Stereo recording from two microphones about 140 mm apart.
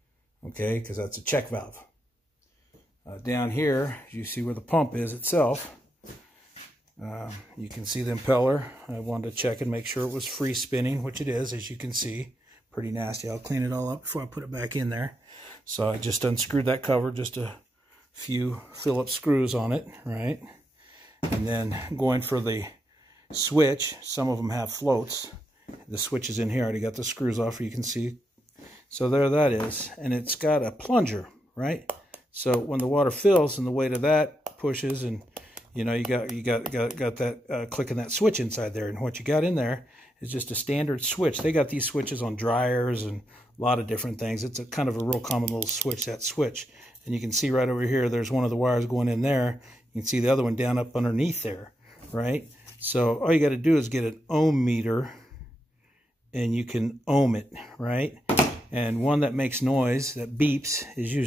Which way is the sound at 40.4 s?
10° left (ahead or behind).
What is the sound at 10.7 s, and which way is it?
Speech, 20° right (ahead or behind).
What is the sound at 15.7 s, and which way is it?
Speech, 10° left (ahead or behind).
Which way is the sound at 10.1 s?
Centre (ahead or behind).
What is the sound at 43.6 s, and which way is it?
Speech, 5° right (ahead or behind).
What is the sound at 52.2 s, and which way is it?
Speech, 15° right (ahead or behind).